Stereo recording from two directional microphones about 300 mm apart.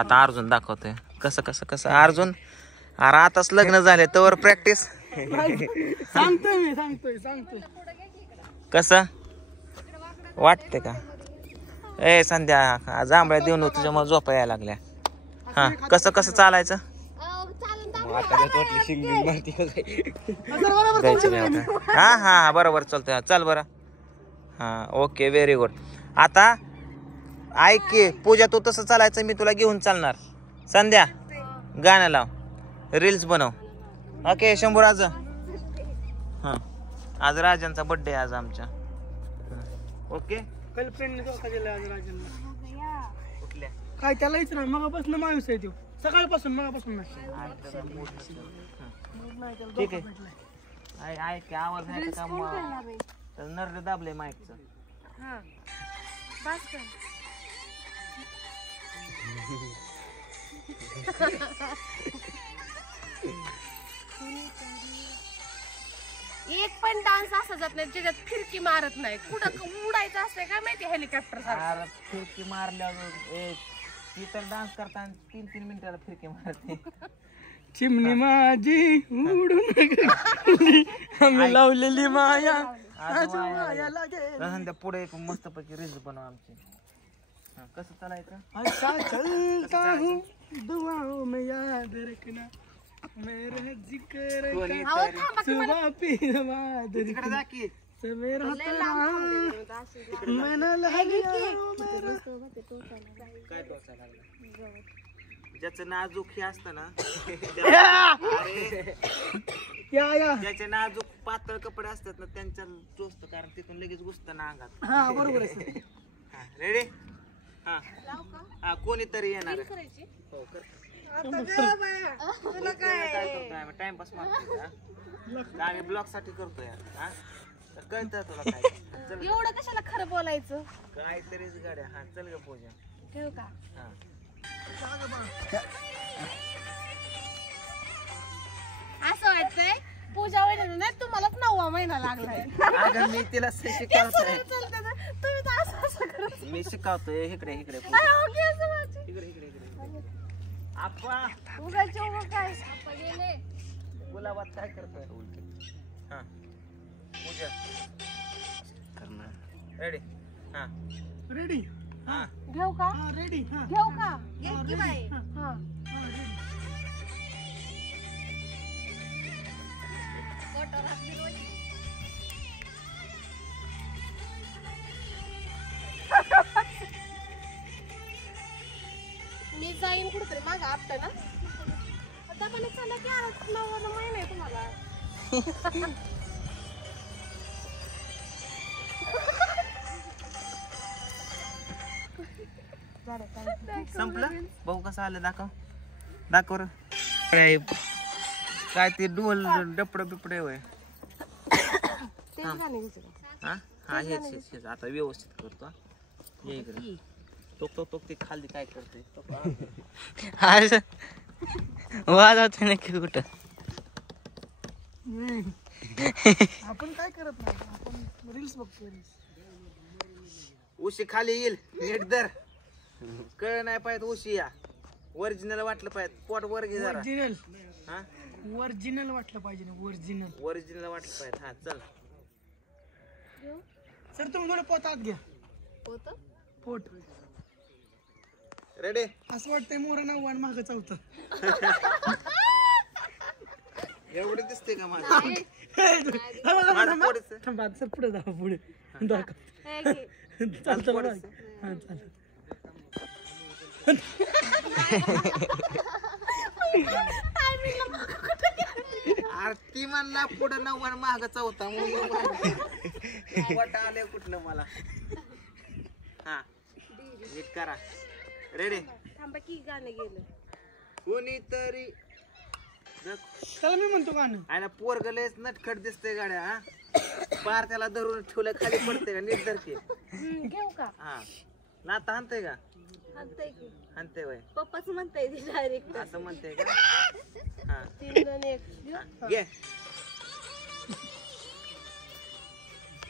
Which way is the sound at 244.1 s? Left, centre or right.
Left.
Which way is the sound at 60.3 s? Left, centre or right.
Right.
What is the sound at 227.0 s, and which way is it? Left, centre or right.
Speech, right.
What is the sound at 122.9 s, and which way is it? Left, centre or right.
Speech, centre.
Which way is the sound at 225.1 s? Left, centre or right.
Centre.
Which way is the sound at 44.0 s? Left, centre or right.
Left.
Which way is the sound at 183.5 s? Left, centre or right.
Centre.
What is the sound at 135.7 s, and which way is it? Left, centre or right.
Music, centre.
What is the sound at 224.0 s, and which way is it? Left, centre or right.
Speech, centre.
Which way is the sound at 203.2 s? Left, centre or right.
Right.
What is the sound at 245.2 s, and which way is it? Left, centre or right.
Speech, right.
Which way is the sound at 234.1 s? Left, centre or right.
Right.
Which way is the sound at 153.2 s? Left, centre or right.
Right.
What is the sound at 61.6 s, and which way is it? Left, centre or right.
Music, centre.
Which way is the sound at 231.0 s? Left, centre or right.
Centre.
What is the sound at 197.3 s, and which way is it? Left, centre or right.
Speech, left.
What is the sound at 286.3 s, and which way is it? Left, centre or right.
Speech, right.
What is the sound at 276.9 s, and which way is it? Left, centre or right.
Cough, left.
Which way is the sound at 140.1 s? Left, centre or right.
Centre.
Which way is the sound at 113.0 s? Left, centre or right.
Left.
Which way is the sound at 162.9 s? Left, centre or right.
Right.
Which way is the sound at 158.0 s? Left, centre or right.
Left.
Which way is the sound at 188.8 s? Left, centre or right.
Centre.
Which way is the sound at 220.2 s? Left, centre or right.
Centre.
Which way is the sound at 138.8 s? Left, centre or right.
Left.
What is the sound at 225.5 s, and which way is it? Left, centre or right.
Speech, centre.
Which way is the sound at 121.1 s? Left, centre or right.
Right.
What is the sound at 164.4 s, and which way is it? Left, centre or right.
Speech, right.